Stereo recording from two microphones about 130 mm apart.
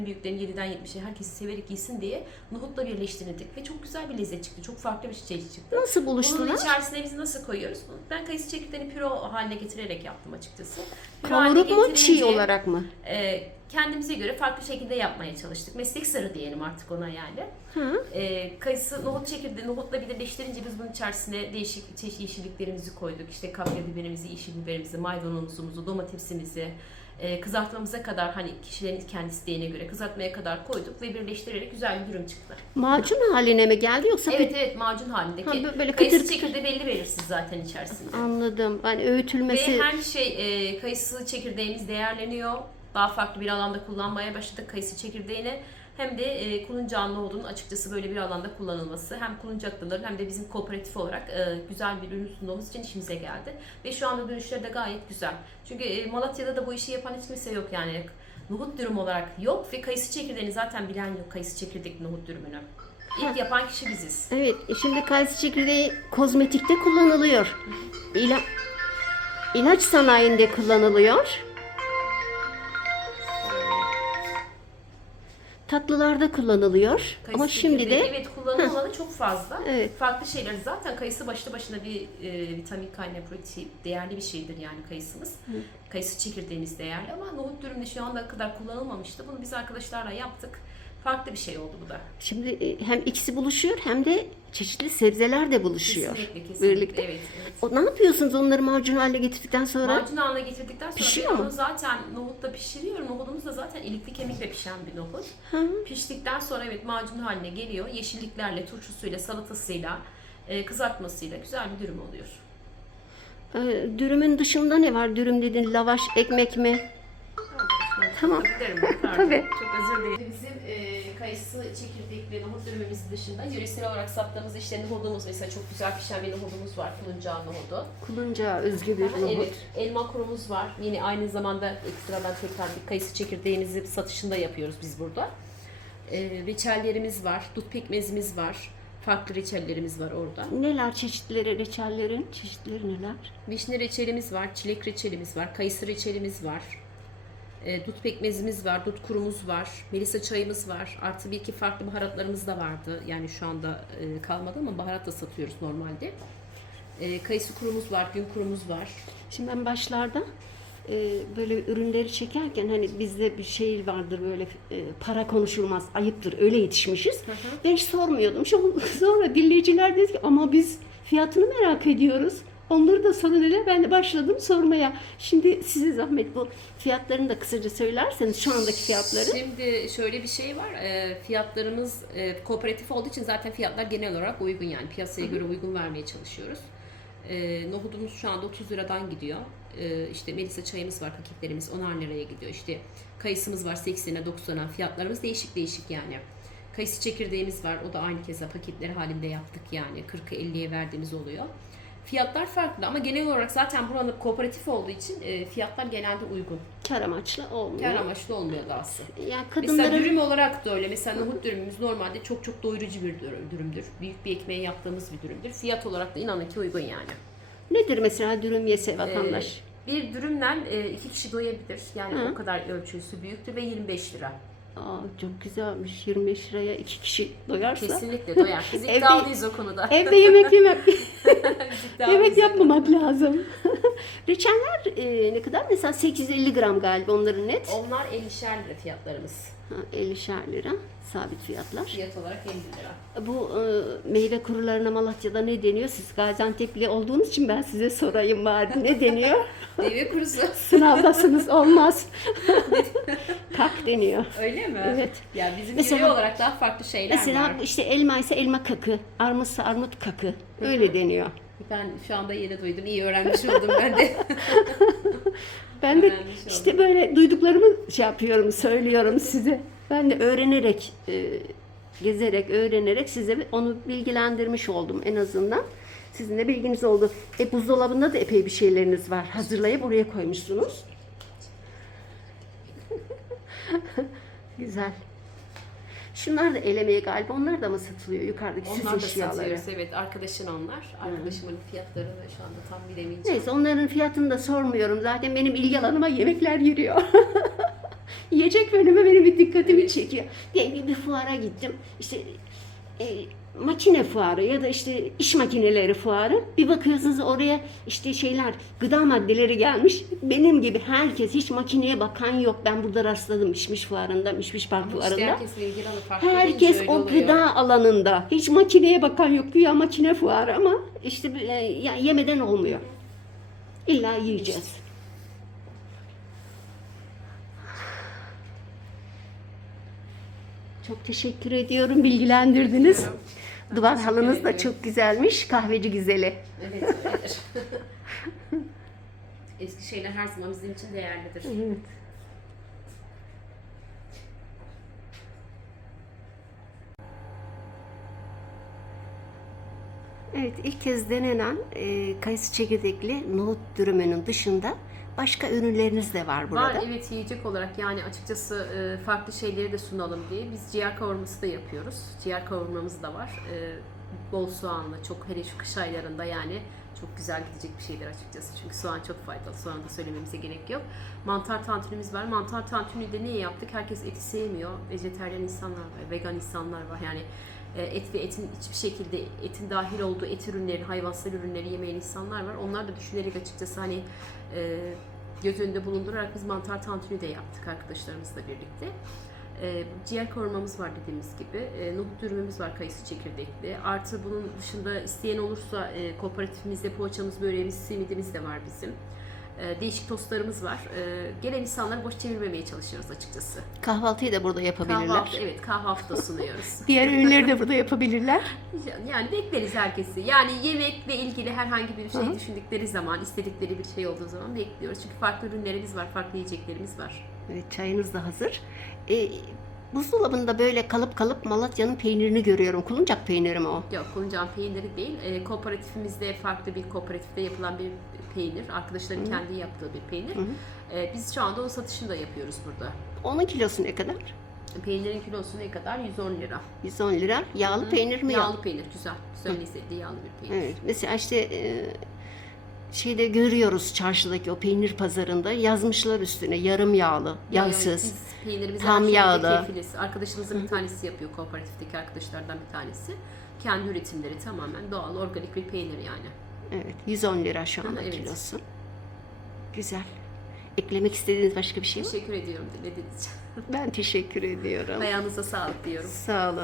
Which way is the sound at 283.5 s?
30° left (ahead or behind).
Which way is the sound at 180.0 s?
90° left.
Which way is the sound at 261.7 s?
75° left (ahead or behind).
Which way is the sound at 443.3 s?
30° left (ahead or behind).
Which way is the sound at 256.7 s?
75° left (ahead or behind).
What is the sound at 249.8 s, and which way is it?
A woman's voice, 90° left.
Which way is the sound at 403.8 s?
35° left (ahead or behind).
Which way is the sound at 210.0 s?
90° left.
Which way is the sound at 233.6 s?
40° left (ahead or behind).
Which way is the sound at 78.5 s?
10° left (ahead or behind).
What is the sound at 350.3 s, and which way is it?
A woman's voice, 15° left (ahead or behind).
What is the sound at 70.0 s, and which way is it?
Speech, 35° left (ahead or behind).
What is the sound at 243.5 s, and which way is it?
Speech, 45° left (ahead or behind).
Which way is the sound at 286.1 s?
30° left (ahead or behind).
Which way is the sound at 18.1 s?
10° left (ahead or behind).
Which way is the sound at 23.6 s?
10° left (ahead or behind).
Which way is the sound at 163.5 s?
50° left (ahead or behind).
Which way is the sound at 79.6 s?
35° left (ahead or behind).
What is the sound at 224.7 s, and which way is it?
Speech, 45° left (ahead or behind).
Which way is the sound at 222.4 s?
20° left (ahead or behind).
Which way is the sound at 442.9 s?
30° left (ahead or behind).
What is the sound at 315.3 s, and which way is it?
A woman's voice, 55° left (ahead or behind).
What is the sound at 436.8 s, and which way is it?
A woman's voice, 30° left (ahead or behind).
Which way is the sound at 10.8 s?
35° left (ahead or behind).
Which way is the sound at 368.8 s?
20° left (ahead or behind).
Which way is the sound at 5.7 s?
35° left (ahead or behind).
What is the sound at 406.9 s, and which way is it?
A woman's voice, 35° left (ahead or behind).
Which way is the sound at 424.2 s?
20° left (ahead or behind).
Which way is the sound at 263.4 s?
60° left (ahead or behind).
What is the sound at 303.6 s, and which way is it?
A woman's voice, 50° left (ahead or behind).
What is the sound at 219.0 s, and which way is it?
Speech, 20° left (ahead or behind).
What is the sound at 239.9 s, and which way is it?
Speech, 40° left (ahead or behind).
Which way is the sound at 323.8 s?
50° left (ahead or behind).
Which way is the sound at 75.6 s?
35° left (ahead or behind).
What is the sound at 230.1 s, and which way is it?
Speech, 50° left (ahead or behind).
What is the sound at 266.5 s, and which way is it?
A woman's voice, 55° left (ahead or behind).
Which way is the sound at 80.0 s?
15° left (ahead or behind).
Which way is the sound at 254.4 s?
65° left (ahead or behind).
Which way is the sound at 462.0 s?
20° left (ahead or behind).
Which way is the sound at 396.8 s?
20° left (ahead or behind).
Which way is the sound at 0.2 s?
5° left (ahead or behind).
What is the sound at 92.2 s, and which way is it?
Speech, 35° left (ahead or behind).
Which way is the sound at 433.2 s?
35° left (ahead or behind).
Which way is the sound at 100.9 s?
35° left (ahead or behind).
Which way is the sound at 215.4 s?
45° left (ahead or behind).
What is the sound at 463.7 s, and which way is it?
A woman's voice, 30° left (ahead or behind).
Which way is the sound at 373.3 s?
15° left (ahead or behind).